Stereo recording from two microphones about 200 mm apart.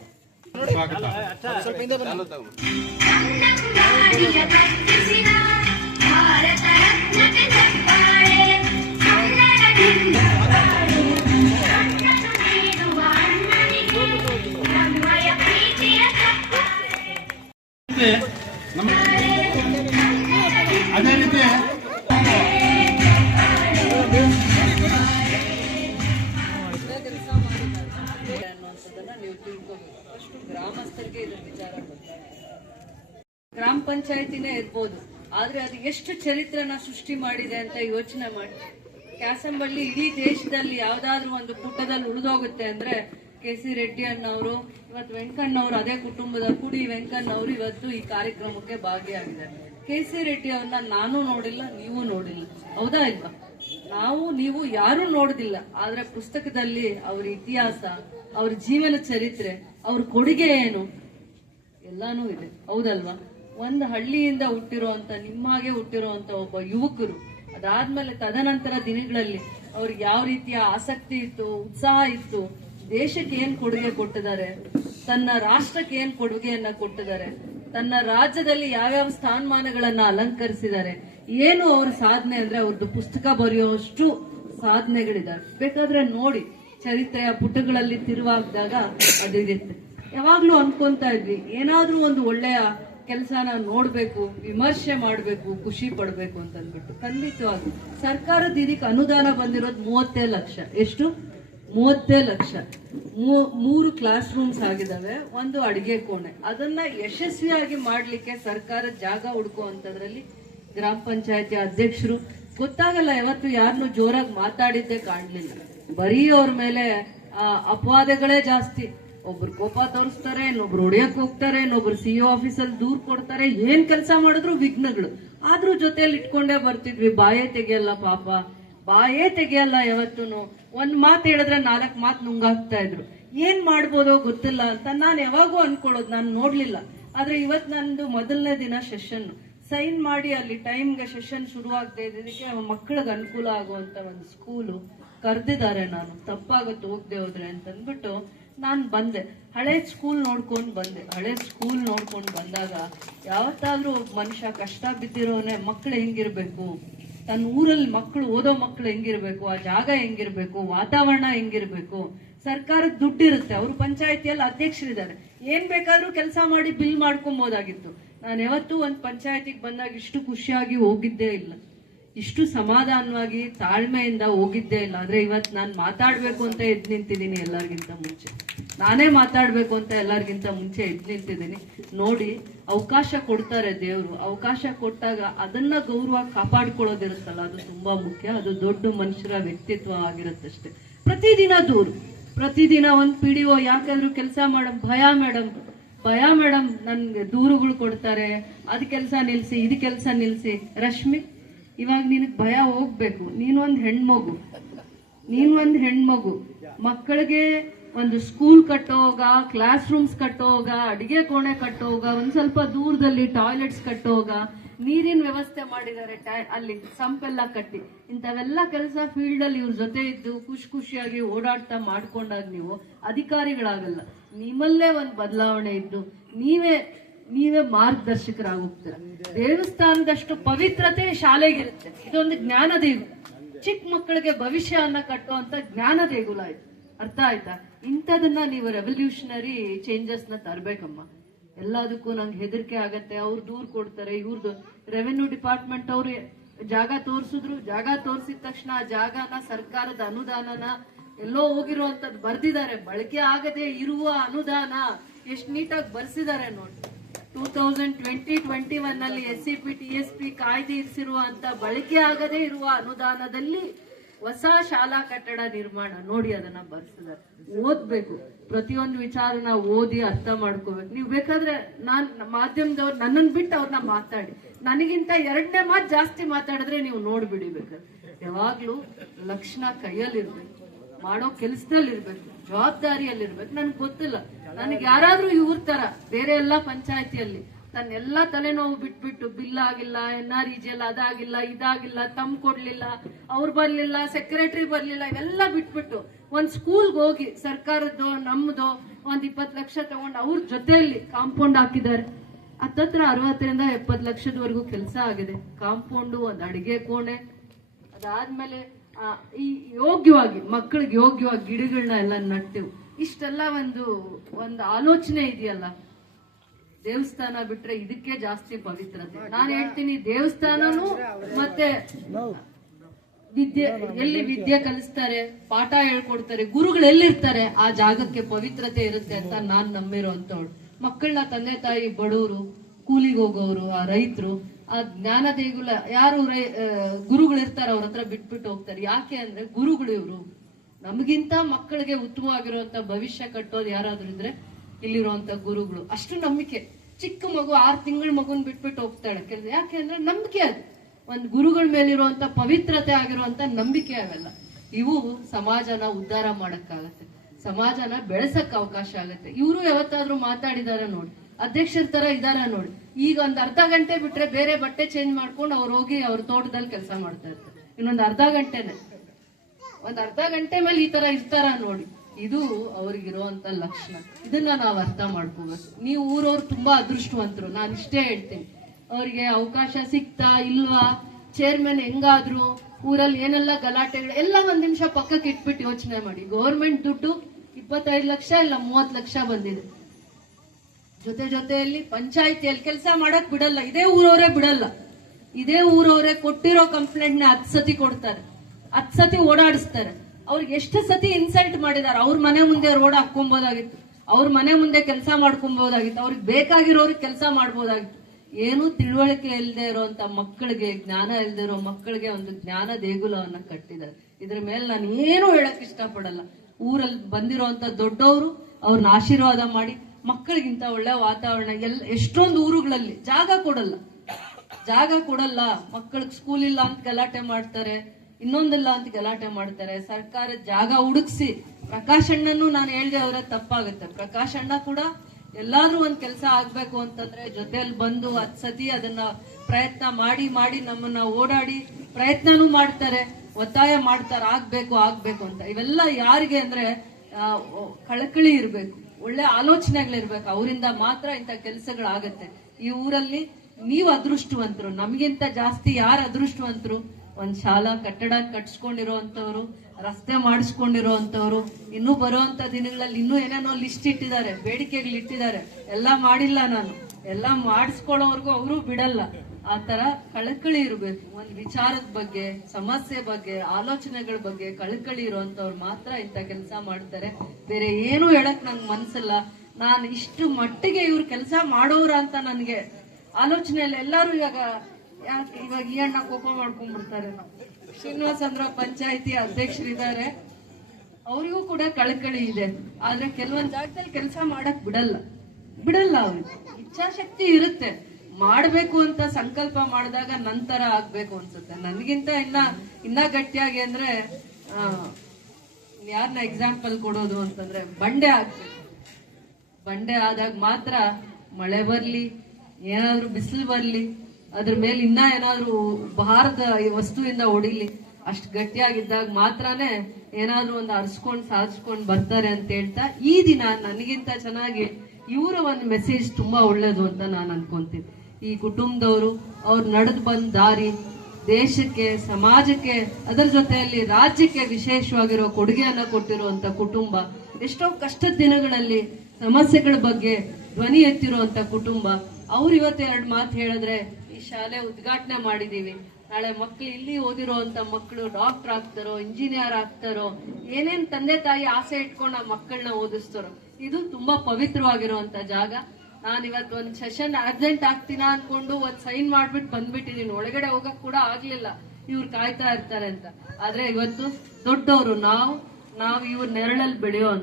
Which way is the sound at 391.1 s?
55° right (ahead or behind).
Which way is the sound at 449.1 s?
50° right (ahead or behind).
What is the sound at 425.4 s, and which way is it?
A woman's voice, 55° right (ahead or behind).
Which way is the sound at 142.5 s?
55° right (ahead or behind).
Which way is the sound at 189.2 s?
55° right (ahead or behind).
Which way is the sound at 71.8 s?
55° right (ahead or behind).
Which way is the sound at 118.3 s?
55° right (ahead or behind).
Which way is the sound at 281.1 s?
55° right (ahead or behind).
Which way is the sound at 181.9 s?
50° right (ahead or behind).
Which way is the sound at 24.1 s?
55° right (ahead or behind).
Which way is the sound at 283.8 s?
55° right (ahead or behind).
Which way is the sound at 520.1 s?
50° right (ahead or behind).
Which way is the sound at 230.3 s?
35° right (ahead or behind).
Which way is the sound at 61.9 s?
50° right (ahead or behind).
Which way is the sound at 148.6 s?
55° right (ahead or behind).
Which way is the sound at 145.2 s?
55° right (ahead or behind).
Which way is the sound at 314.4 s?
50° right (ahead or behind).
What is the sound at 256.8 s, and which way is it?
Speech, 55° right (ahead or behind).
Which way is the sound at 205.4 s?
55° right (ahead or behind).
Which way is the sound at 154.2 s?
55° right (ahead or behind).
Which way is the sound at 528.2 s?
50° right (ahead or behind).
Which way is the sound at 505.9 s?
50° right (ahead or behind).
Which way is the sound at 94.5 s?
55° right (ahead or behind).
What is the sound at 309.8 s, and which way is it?
A man's voice, 55° right (ahead or behind).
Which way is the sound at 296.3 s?
55° right (ahead or behind).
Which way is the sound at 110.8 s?
55° right (ahead or behind).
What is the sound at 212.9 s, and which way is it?
A woman's voice, 55° right (ahead or behind).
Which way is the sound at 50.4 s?
55° right (ahead or behind).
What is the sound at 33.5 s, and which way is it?
A woman's voice, 55° right (ahead or behind).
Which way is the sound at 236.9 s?
55° right (ahead or behind).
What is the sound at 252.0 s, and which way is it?
Speech, 55° right (ahead or behind).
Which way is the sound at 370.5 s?
50° right (ahead or behind).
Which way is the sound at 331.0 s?
50° right (ahead or behind).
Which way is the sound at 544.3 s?
50° right (ahead or behind).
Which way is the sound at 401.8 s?
50° right (ahead or behind).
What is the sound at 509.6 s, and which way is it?
A man's voice, 50° right (ahead or behind).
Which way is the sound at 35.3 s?
55° right (ahead or behind).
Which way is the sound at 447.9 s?
50° right (ahead or behind).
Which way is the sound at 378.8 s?
50° right (ahead or behind).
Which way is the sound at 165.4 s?
55° right (ahead or behind).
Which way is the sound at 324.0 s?
65° right (ahead or behind).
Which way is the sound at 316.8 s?
50° right (ahead or behind).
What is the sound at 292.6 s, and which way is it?
A woman's voice, 55° right (ahead or behind).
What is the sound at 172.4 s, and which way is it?
Speech, 55° right (ahead or behind).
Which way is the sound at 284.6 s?
55° right (ahead or behind).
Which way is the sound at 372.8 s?
50° right (ahead or behind).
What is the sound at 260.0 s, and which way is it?
Speech, 60° right (ahead or behind).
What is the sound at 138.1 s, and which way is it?
A man's voice, 55° right (ahead or behind).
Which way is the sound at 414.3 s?
50° right (ahead or behind).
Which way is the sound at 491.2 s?
50° right (ahead or behind).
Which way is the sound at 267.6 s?
60° right (ahead or behind).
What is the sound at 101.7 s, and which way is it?
A woman's voice, 60° right (ahead or behind).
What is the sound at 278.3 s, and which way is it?
Speech, 55° right (ahead or behind).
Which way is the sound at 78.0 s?
50° right (ahead or behind).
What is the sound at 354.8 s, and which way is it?
A woman's voice, 55° right (ahead or behind).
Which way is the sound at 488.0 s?
50° right (ahead or behind).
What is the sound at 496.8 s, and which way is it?
A man's voice, 55° right (ahead or behind).